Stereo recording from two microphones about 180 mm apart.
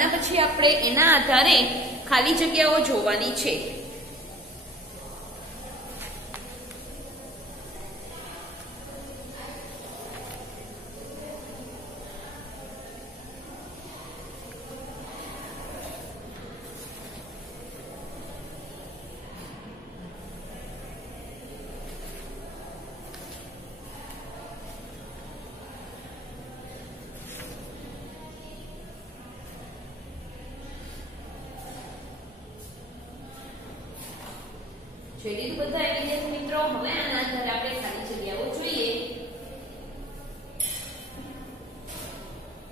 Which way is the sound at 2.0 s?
Centre (ahead or behind).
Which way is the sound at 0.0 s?
40° right (ahead or behind).